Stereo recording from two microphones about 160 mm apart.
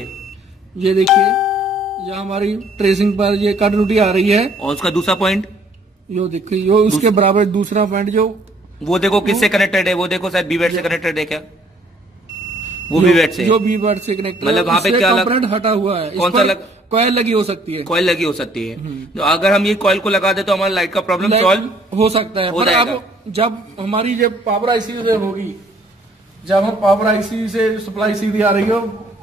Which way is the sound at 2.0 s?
40° right (ahead or behind).